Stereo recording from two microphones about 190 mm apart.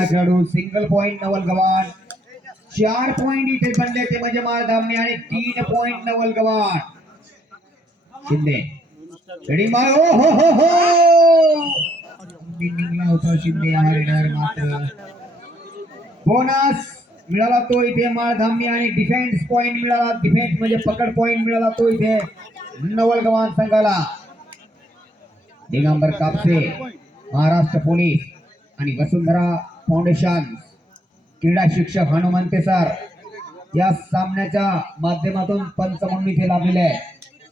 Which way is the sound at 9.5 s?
70° right (ahead or behind).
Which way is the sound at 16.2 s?
40° right (ahead or behind).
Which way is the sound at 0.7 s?
30° right (ahead or behind).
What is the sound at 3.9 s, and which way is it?
Speech, 60° right (ahead or behind).